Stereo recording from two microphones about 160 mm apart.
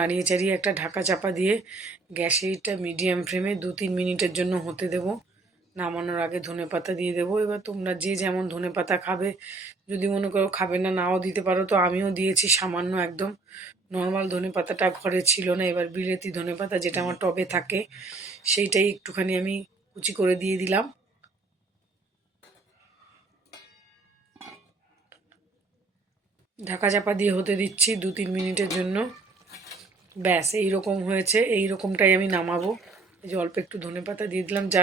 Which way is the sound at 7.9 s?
10° right (ahead or behind).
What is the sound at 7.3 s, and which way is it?
Speech, 20° right (ahead or behind).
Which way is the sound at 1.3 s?
Centre (ahead or behind).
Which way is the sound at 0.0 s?
10° right (ahead or behind).